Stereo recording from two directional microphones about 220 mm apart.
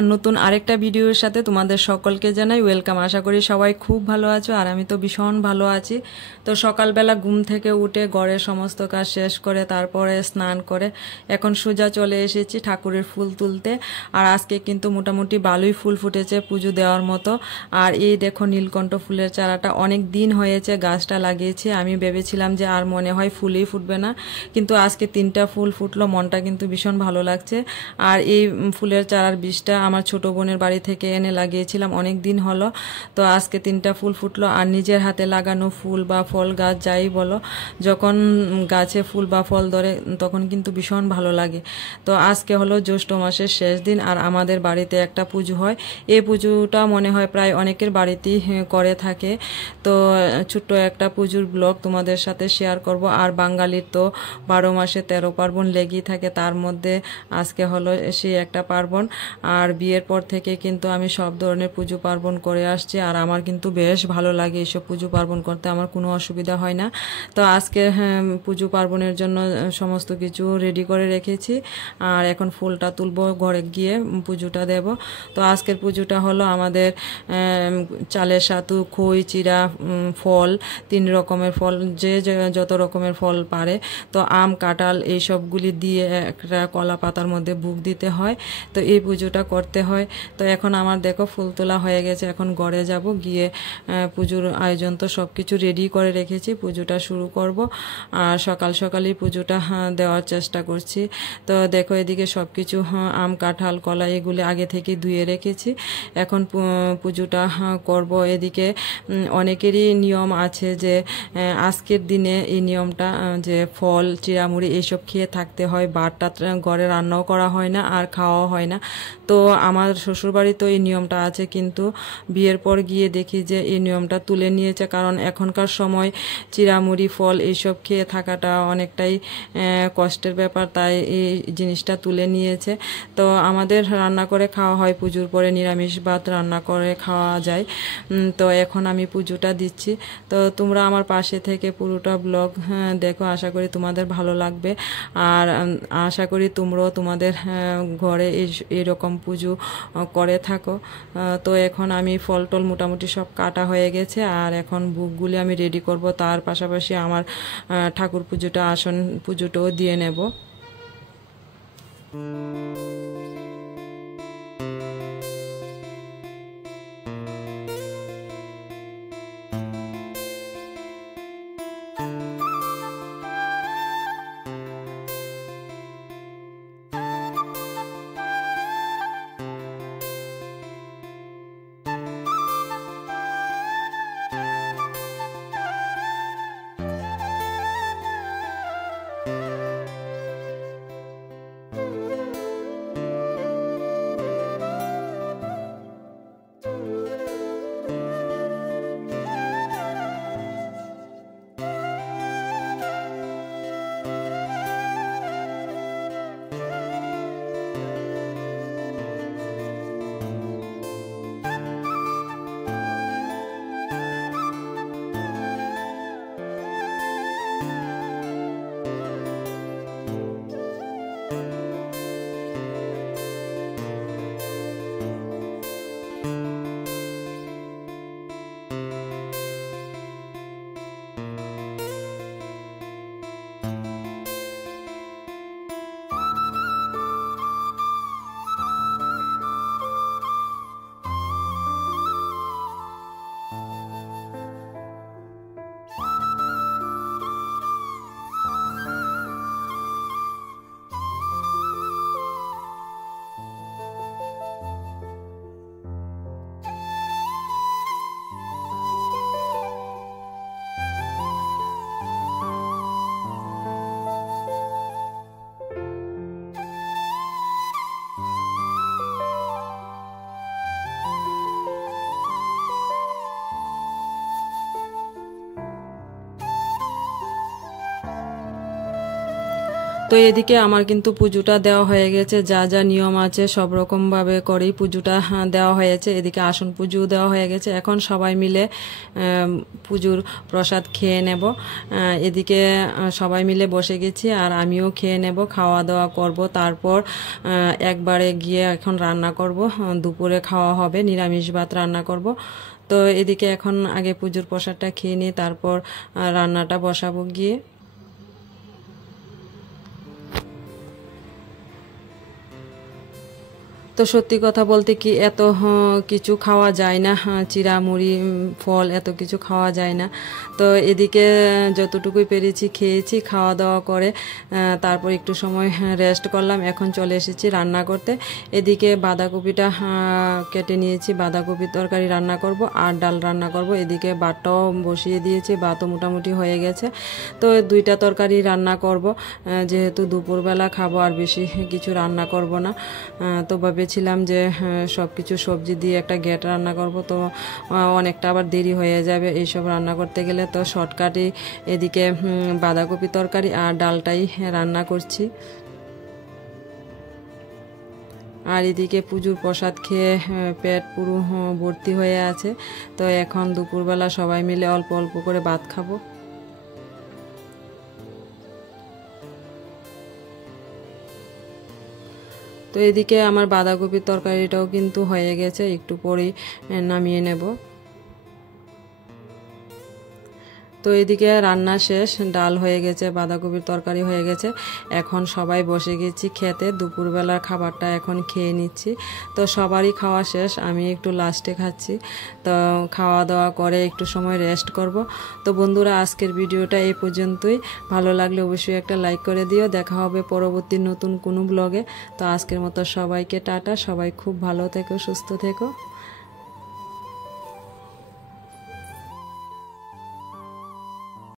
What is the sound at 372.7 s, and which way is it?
Speech, 40° right (ahead or behind).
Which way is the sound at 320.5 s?
40° right (ahead or behind).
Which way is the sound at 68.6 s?
50° right (ahead or behind).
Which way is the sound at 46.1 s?
50° right (ahead or behind).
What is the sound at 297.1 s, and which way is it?
Speech, 35° right (ahead or behind).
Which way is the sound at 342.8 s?
40° right (ahead or behind).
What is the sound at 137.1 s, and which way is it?
Speech, 50° right (ahead or behind).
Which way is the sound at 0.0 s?
50° right (ahead or behind).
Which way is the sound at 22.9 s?
50° right (ahead or behind).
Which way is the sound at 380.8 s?
40° right (ahead or behind).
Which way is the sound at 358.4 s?
40° right (ahead or behind).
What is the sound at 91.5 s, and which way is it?
Speech, 45° right (ahead or behind).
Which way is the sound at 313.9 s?
35° right (ahead or behind).